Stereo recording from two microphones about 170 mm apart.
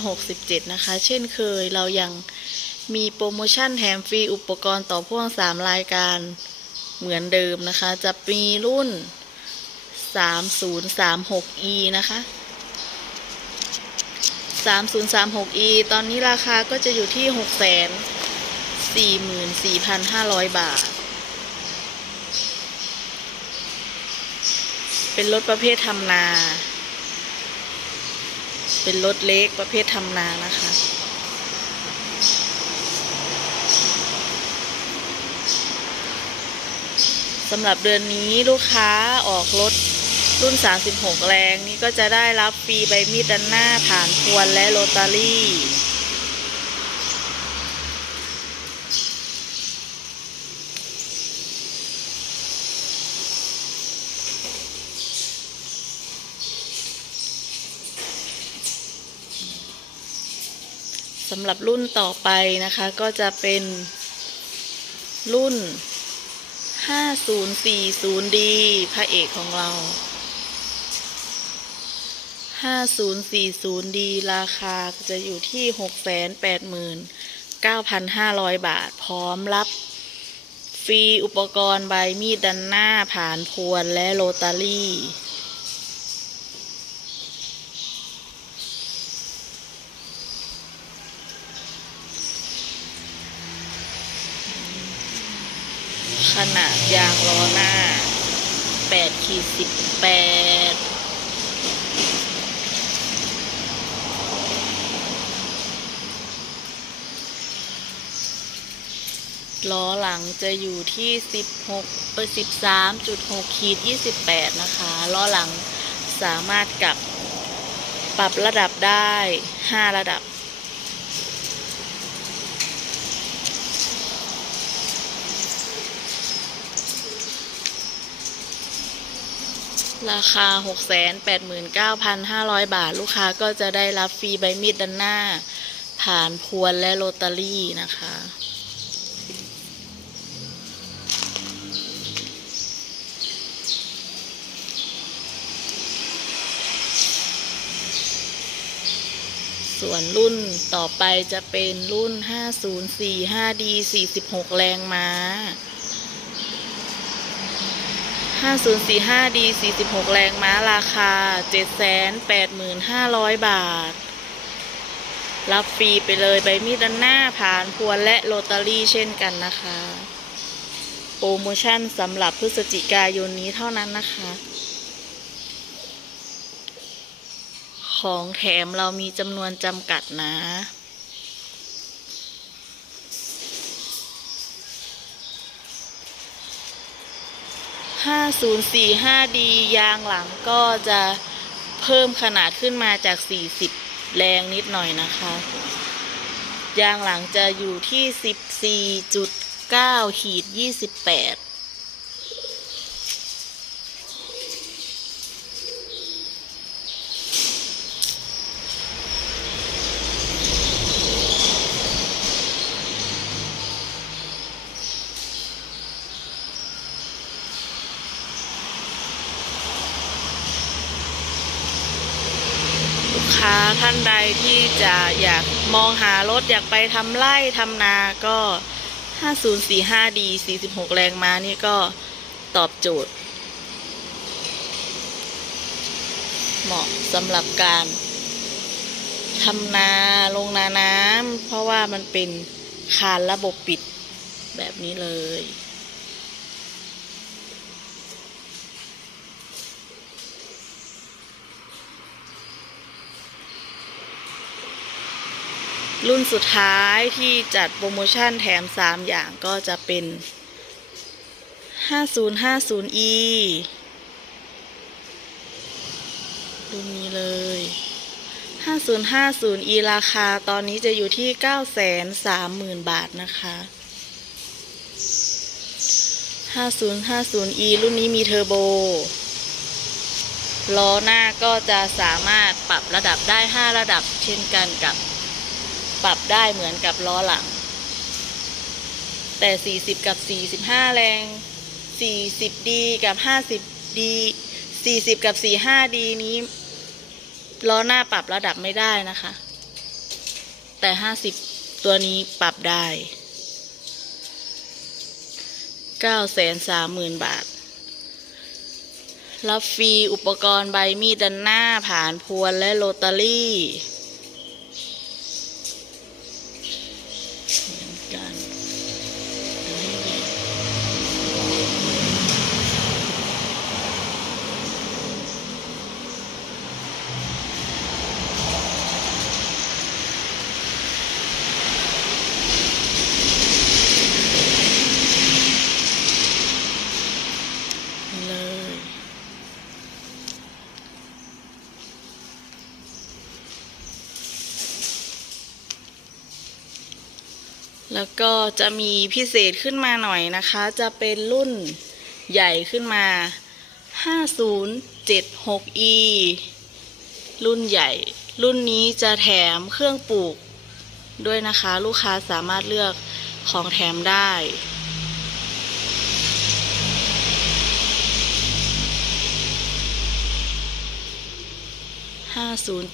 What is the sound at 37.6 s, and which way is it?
Speech, 20° right (ahead or behind).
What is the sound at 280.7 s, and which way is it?
Speech, 15° right (ahead or behind).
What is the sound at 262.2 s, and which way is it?
A woman's voice, 10° right (ahead or behind).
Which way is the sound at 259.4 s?
10° right (ahead or behind).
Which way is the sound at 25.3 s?
5° right (ahead or behind).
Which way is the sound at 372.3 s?
5° left (ahead or behind).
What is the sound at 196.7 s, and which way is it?
Speech, 20° right (ahead or behind).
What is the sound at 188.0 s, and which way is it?
Speech, 10° right (ahead or behind).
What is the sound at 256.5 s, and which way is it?
Speech, centre (ahead or behind).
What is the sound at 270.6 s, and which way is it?
A woman's voice, 15° right (ahead or behind).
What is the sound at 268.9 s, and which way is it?
Speech, centre (ahead or behind).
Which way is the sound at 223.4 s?
Centre (ahead or behind).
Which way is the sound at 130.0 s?
10° right (ahead or behind).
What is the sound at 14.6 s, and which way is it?
Speech, 10° right (ahead or behind).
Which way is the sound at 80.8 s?
20° right (ahead or behind).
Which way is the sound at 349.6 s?
5° right (ahead or behind).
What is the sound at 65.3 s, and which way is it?
Speech, 15° right (ahead or behind).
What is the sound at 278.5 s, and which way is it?
Speech, centre (ahead or behind).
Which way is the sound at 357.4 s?
Centre (ahead or behind).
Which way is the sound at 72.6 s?
10° right (ahead or behind).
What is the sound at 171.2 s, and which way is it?
Speech, 15° left (ahead or behind).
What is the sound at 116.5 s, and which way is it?
Vehicle, 10° right (ahead or behind).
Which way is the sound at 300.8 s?
10° right (ahead or behind).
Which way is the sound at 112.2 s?
10° right (ahead or behind).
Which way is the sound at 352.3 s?
15° right (ahead or behind).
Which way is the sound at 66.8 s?
5° right (ahead or behind).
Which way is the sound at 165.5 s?
10° right (ahead or behind).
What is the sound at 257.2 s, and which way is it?
A woman's voice, 10° right (ahead or behind).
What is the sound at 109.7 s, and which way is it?
Speech, 10° right (ahead or behind).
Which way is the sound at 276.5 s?
15° right (ahead or behind).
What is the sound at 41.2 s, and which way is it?
Speech, 10° right (ahead or behind).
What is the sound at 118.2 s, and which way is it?
Speech, 5° right (ahead or behind).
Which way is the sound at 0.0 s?
10° right (ahead or behind).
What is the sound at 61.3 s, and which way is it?
Speech, 10° right (ahead or behind).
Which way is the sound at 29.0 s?
20° right (ahead or behind).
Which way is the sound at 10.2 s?
10° right (ahead or behind).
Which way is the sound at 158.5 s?
5° right (ahead or behind).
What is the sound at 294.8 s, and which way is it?
Speech, 25° right (ahead or behind).